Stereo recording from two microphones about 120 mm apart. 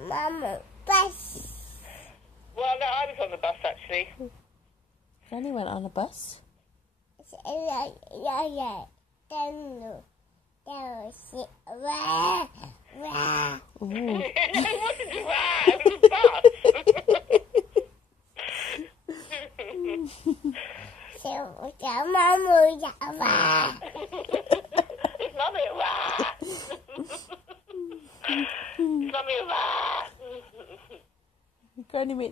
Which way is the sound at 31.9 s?
55° left (ahead or behind).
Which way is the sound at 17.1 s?
45° left (ahead or behind).